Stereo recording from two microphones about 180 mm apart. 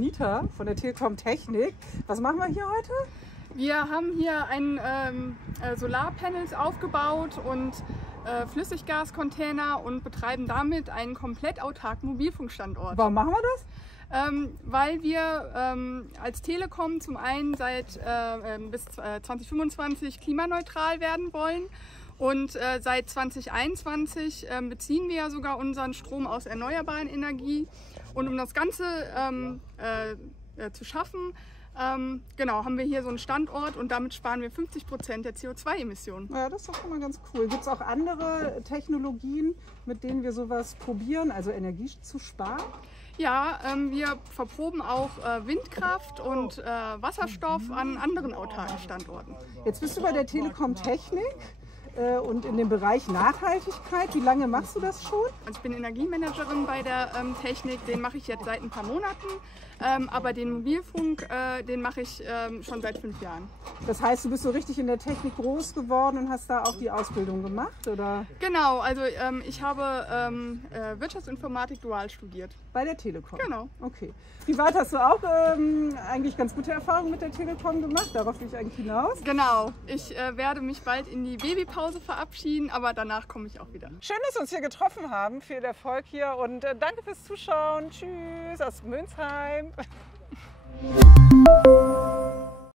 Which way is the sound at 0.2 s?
20° left (ahead or behind).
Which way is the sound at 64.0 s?
15° left (ahead or behind).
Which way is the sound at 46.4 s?
Centre (ahead or behind).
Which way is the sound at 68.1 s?
Centre (ahead or behind).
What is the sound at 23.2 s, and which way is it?
Speech, centre (ahead or behind).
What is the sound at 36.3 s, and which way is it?
Speech, 20° left (ahead or behind).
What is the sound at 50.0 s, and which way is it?
Speech, 20° left (ahead or behind).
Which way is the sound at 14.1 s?
Centre (ahead or behind).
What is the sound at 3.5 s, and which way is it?
Speech, centre (ahead or behind).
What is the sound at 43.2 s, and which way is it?
Speech, centre (ahead or behind).